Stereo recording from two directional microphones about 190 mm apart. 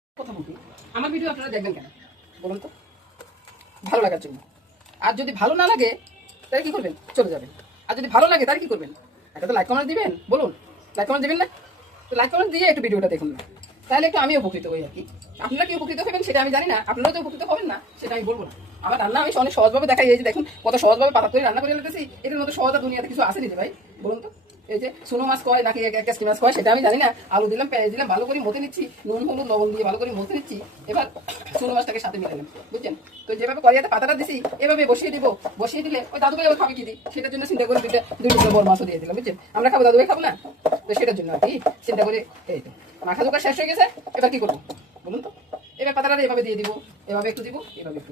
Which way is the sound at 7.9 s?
25° right (ahead or behind).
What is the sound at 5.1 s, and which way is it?
A woman's voice, 30° right (ahead or behind).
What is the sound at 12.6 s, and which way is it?
Speech, 15° right (ahead or behind).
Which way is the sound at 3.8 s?
10° right (ahead or behind).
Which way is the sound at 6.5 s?
15° right (ahead or behind).